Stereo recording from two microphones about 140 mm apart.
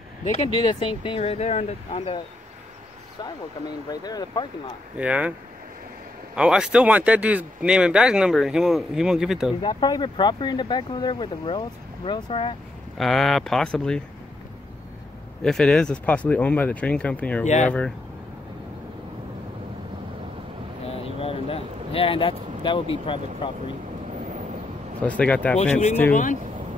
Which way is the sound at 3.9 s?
30° left (ahead or behind).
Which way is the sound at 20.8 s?
45° left (ahead or behind).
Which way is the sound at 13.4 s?
5° left (ahead or behind).